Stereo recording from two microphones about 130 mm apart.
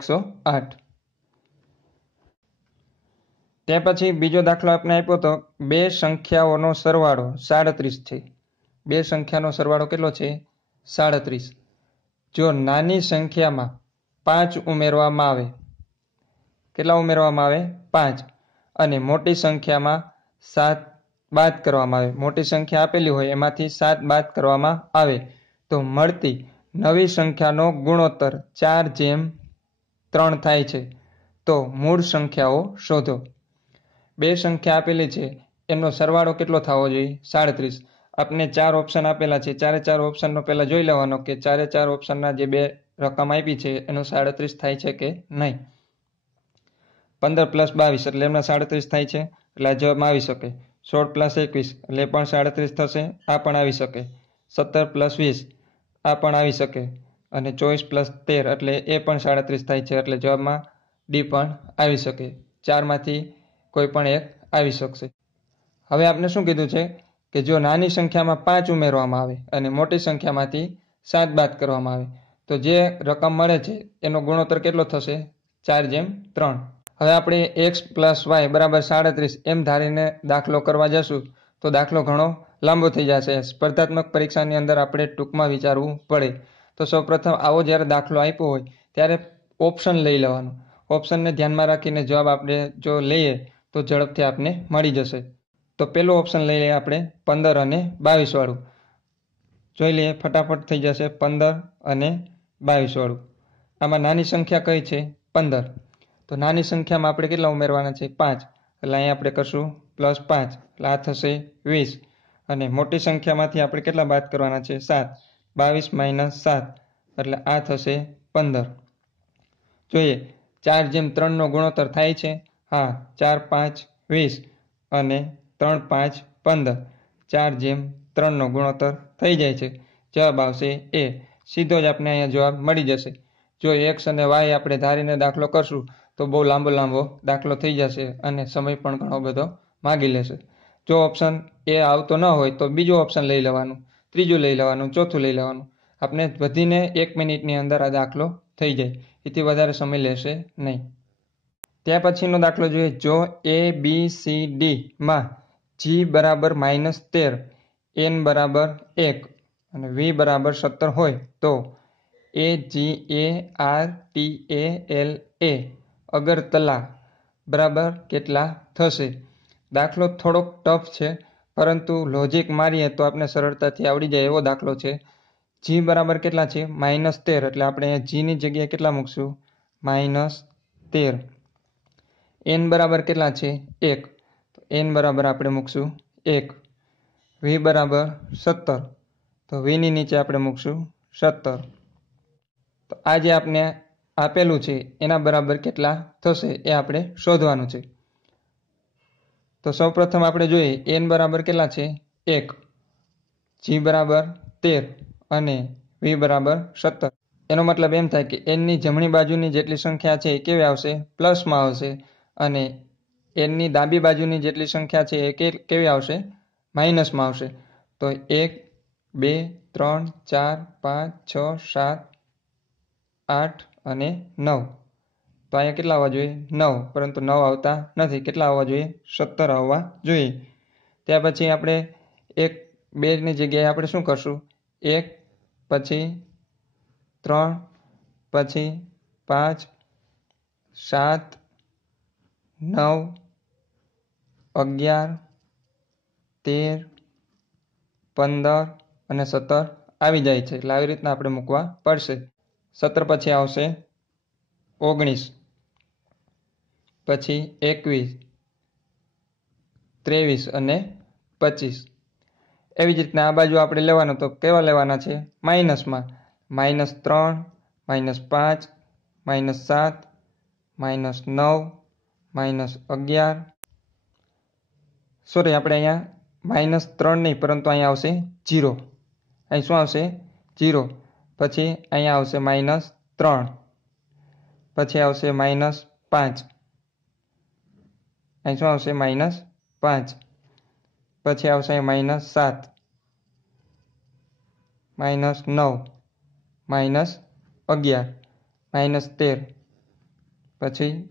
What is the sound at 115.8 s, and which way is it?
A man's voice, 60° left (ahead or behind).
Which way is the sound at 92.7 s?
45° left (ahead or behind).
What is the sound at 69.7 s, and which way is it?
A man's voice, 35° left (ahead or behind).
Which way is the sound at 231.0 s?
35° left (ahead or behind).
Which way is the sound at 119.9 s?
60° left (ahead or behind).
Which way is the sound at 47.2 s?
50° left (ahead or behind).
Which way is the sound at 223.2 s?
40° left (ahead or behind).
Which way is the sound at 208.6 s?
35° left (ahead or behind).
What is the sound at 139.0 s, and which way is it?
A man's voice, 45° left (ahead or behind).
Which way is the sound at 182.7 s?
30° left (ahead or behind).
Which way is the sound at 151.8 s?
35° left (ahead or behind).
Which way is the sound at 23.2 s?
35° left (ahead or behind).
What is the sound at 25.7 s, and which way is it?
Speech, 25° left (ahead or behind).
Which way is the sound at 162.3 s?
35° left (ahead or behind).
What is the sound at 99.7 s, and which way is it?
A man's voice, 50° left (ahead or behind).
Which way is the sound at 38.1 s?
50° left (ahead or behind).